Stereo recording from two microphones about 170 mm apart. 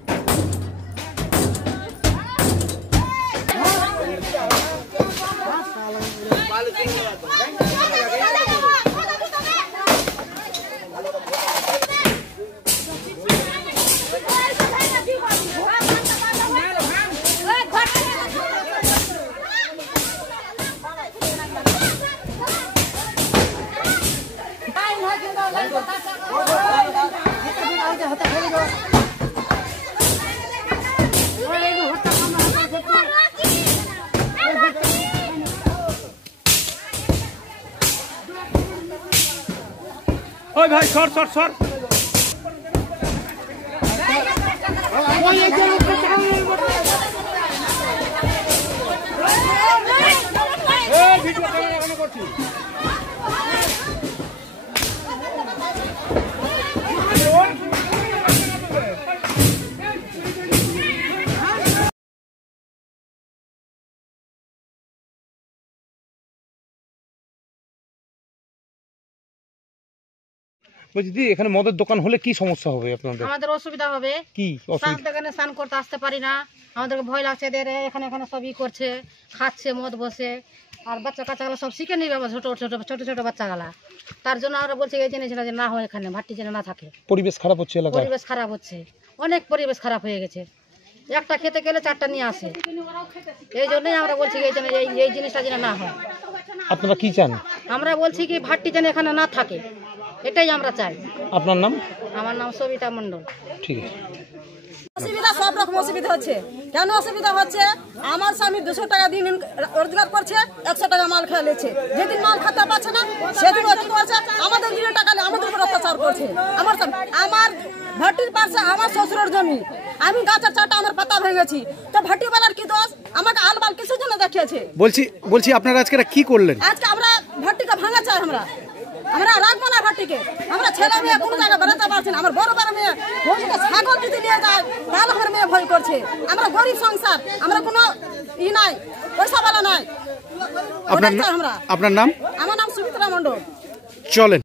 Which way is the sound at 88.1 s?
Centre (ahead or behind).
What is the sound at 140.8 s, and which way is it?
Speech, centre (ahead or behind).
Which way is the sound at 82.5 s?
Centre (ahead or behind).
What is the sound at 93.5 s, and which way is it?
A man's voice, centre (ahead or behind).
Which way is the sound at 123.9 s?
5° right (ahead or behind).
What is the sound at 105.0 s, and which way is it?
Speech, 10° right (ahead or behind).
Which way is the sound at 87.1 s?
45° left (ahead or behind).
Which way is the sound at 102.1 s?
Centre (ahead or behind).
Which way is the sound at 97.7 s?
Centre (ahead or behind).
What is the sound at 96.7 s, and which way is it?
Speech, 40° left (ahead or behind).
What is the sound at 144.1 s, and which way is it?
Speech, centre (ahead or behind).